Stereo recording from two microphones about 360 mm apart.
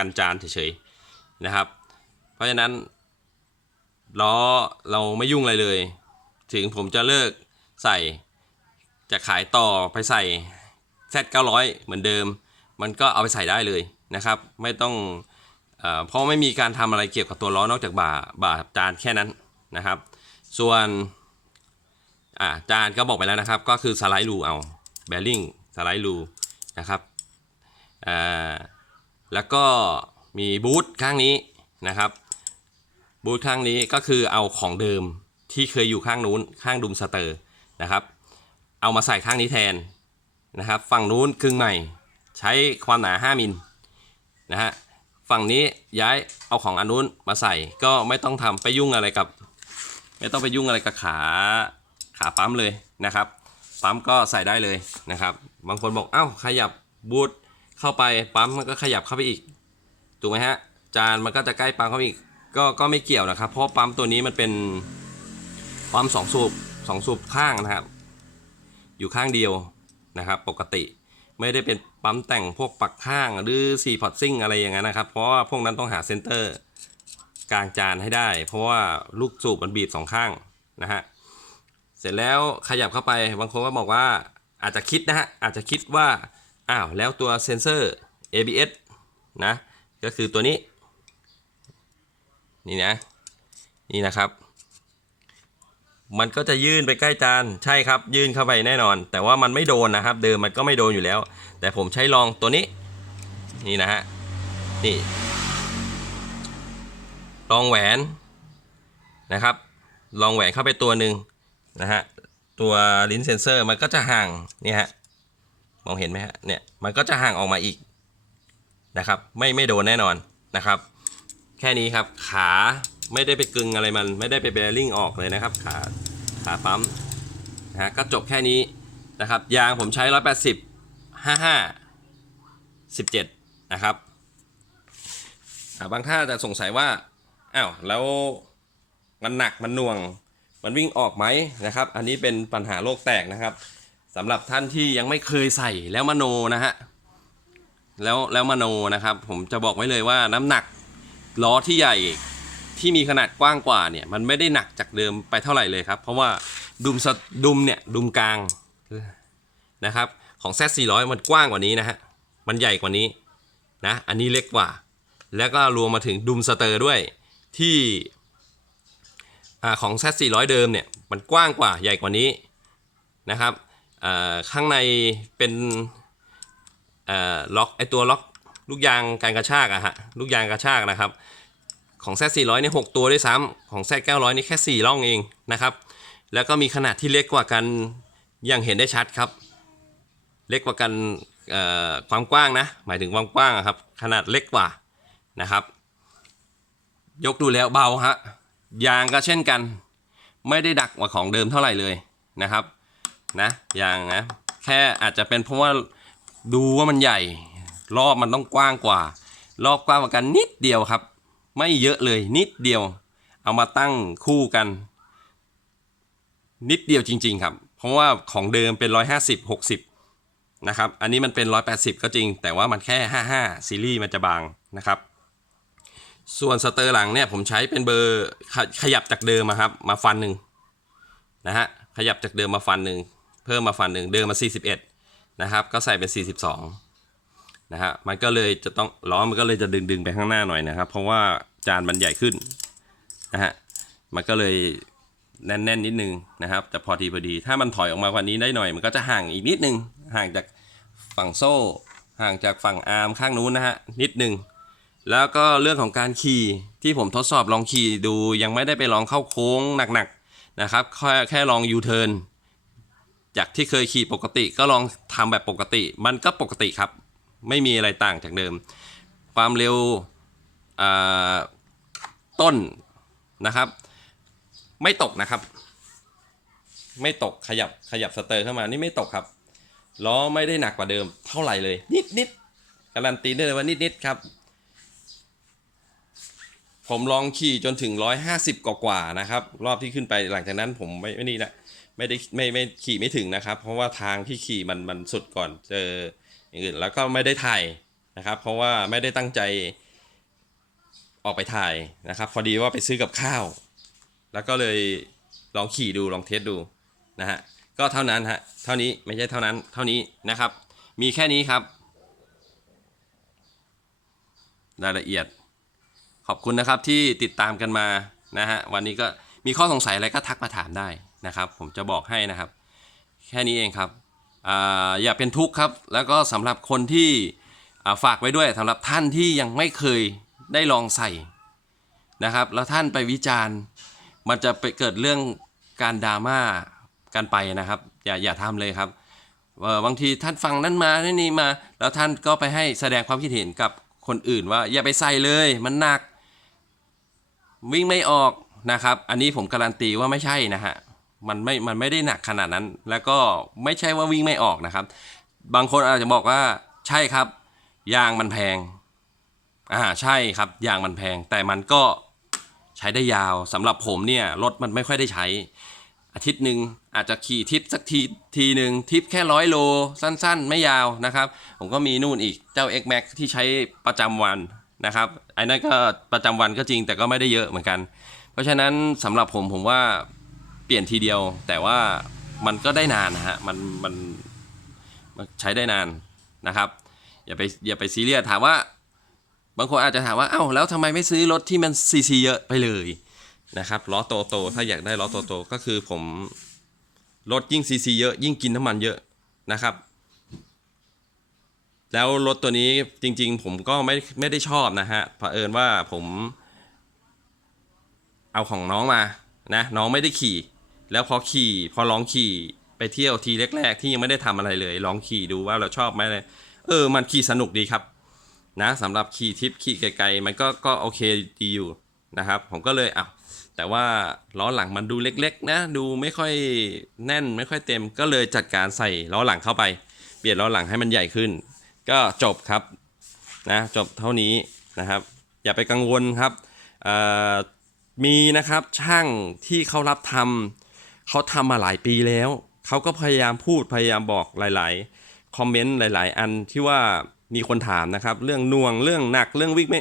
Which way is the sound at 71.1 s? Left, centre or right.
Centre.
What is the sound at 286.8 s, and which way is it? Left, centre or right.
Speech, centre.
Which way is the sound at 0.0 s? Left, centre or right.
Centre.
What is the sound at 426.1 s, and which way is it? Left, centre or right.
Speech, centre.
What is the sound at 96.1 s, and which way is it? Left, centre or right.
Speech, centre.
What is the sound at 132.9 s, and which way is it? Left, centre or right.
Speech, centre.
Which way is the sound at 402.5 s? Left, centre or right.
Centre.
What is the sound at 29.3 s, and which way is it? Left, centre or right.
Speech, centre.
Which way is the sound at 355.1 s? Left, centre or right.
Centre.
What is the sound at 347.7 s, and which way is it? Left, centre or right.
Speech, centre.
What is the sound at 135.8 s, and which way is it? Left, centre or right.
Speech, centre.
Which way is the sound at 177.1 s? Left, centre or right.
Centre.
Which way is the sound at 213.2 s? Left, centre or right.
Centre.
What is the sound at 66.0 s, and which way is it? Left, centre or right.
Speech, centre.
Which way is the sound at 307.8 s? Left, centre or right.
Centre.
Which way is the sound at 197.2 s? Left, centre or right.
Centre.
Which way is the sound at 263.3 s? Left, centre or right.
Centre.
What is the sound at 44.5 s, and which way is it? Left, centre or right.
Speech, centre.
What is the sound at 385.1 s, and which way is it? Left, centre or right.
Speech, centre.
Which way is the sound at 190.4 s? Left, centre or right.
Centre.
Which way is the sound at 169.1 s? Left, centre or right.
Centre.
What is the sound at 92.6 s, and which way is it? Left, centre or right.
Speech, centre.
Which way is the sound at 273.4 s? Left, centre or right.
Centre.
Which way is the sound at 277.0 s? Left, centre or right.
Centre.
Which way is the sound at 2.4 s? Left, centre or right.
Centre.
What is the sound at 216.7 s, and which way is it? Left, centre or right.
Speech, centre.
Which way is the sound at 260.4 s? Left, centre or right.
Centre.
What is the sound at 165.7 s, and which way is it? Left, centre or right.
Speech, centre.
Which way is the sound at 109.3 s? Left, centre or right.
Centre.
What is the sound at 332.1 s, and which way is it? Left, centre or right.
Speech, centre.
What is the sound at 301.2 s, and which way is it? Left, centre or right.
Speech, centre.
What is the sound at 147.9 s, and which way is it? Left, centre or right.
Speech, centre.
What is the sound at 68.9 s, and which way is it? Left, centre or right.
Speech, centre.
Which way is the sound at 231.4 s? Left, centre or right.
Centre.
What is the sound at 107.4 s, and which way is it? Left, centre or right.
Speech, centre.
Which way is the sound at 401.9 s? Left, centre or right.
Centre.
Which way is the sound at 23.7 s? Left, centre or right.
Centre.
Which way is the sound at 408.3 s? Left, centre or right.
Centre.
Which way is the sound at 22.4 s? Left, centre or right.
Centre.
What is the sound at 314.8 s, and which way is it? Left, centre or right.
Speech, centre.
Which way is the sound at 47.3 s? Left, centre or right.
Centre.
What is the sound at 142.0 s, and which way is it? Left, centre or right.
Speech, centre.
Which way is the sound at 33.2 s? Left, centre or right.
Centre.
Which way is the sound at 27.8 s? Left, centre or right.
Centre.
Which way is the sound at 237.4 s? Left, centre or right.
Centre.